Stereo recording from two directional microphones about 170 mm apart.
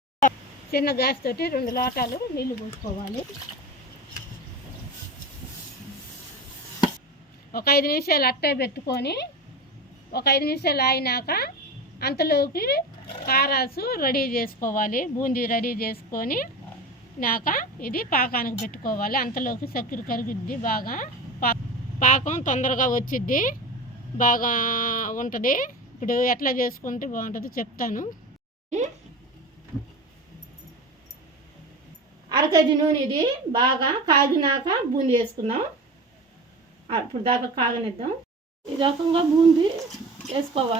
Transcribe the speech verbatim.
చిన్న గ్యాస్ తోటి రెండు లోటాలు నీళ్లు పోసుకోవాలి. ఒక ఐదు నిమిషాలు అట్టే పెట్టుకొని ఒక ఐదు నిమిషాలు అయినాక అంతలోకి కారాసు రెడీ చేసుకోవాలి. బూందీ రెడీ చేసుకొని నాక ఇది పాకానికి పెట్టుకోవాలి. అంతలోకి చక్కెర కరిగిద్ది, బాగా పాకం తొందరగా వచ్చిద్ది, బాగా ఉంటుంది. ఇప్పుడు ఎట్లా చేసుకుంటే బాగుంటుందో చెప్తాను. అర కేజీ నూనె ఇది బాగా కాగినాక బూందీ వేసుకుందాం. ఇప్పుడు దాకా కాగనిద్దాం. ఈ రకంగా బూందీ వేసుకోవాలి.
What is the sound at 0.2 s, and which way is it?
A woman's voice, 60° left (ahead or behind).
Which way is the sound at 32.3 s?
25° right (ahead or behind).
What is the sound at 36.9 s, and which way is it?
Speech, 35° right (ahead or behind).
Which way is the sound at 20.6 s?
55° left (ahead or behind).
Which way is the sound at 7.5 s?
65° left (ahead or behind).